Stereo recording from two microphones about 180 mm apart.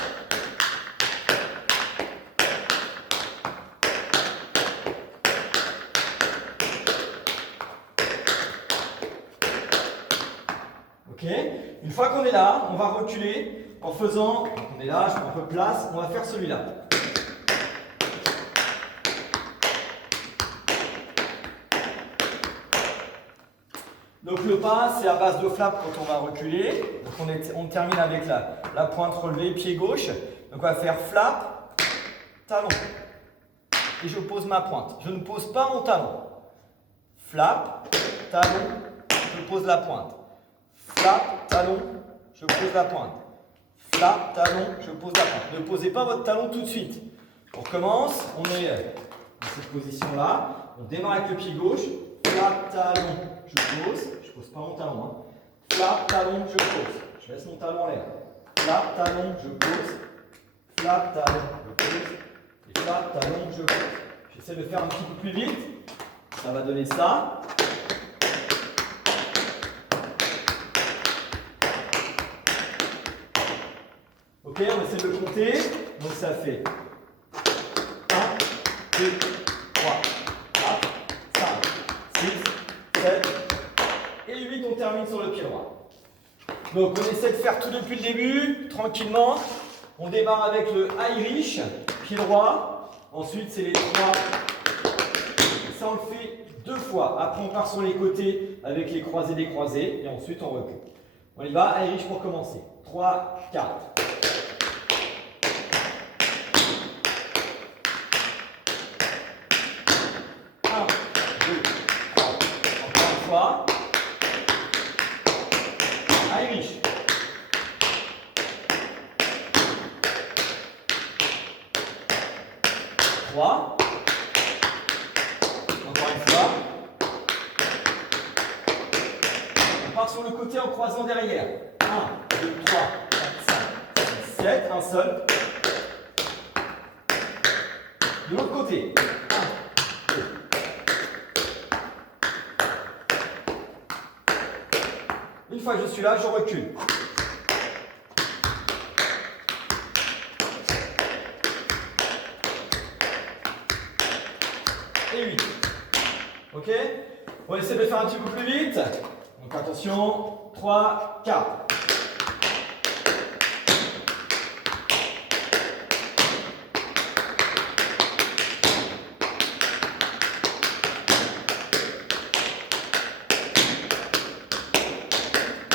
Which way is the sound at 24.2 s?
5° right (ahead or behind).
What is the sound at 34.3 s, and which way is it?
Speech, 10° right (ahead or behind).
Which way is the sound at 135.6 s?
5° left (ahead or behind).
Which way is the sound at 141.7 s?
5° right (ahead or behind).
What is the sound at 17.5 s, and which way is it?
Tap, centre (ahead or behind).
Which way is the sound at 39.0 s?
Centre (ahead or behind).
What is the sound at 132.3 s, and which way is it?
Tap, centre (ahead or behind).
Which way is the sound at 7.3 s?
15° right (ahead or behind).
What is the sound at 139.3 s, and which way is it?
Tap, 10° left (ahead or behind).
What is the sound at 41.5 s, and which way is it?
A man's voice, 5° left (ahead or behind).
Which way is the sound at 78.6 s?
5° right (ahead or behind).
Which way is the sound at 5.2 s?
Centre (ahead or behind).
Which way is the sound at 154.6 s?
15° right (ahead or behind).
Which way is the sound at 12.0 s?
10° right (ahead or behind).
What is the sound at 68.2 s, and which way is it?
Tap, centre (ahead or behind).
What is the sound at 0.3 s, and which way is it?
Tap, 5° right (ahead or behind).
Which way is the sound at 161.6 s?
10° right (ahead or behind).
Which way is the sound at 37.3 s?
10° right (ahead or behind).